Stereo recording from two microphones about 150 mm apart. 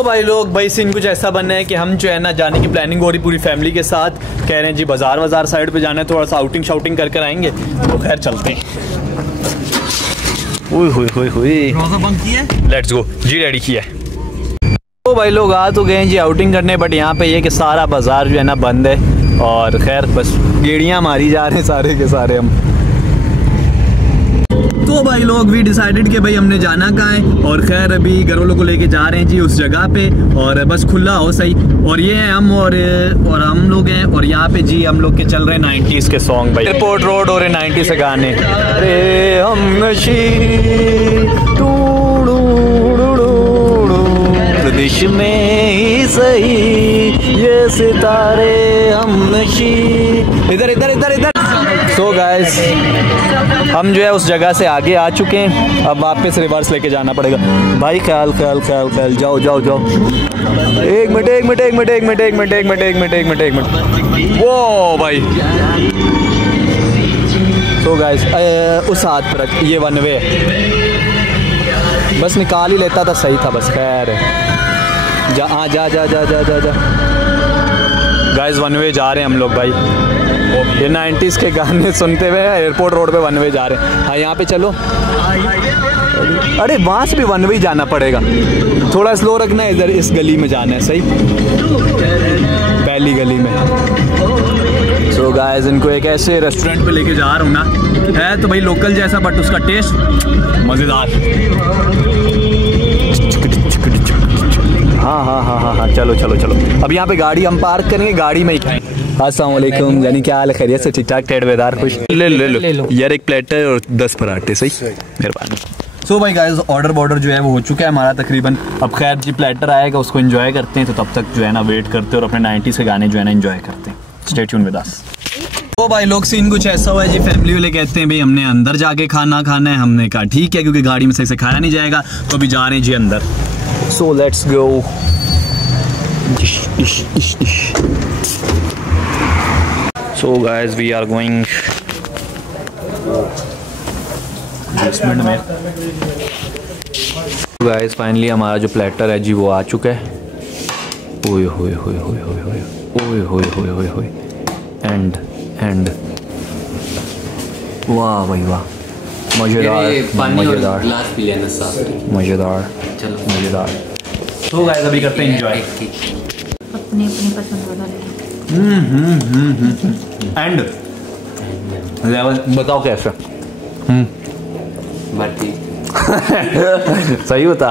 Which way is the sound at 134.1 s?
35° left (ahead or behind).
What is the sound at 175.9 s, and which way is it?
Speech, 20° right (ahead or behind).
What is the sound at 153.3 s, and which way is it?
Speech, 5° right (ahead or behind).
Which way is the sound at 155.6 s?
5° right (ahead or behind).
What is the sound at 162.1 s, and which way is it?
Speech, centre (ahead or behind).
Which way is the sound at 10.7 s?
15° left (ahead or behind).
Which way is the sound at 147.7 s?
5° left (ahead or behind).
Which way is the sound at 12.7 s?
5° left (ahead or behind).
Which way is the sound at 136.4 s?
10° right (ahead or behind).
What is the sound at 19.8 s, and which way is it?
Speech, 10° right (ahead or behind).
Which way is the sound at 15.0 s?
5° right (ahead or behind).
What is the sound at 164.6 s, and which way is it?
Speech, 15° left (ahead or behind).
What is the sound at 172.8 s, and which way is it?
Speech, 15° right (ahead or behind).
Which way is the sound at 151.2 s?
Centre (ahead or behind).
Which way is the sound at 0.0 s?
15° left (ahead or behind).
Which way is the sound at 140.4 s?
5° left (ahead or behind).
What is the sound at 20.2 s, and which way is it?
Speech, centre (ahead or behind).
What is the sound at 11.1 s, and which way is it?
Speech, 5° right (ahead or behind).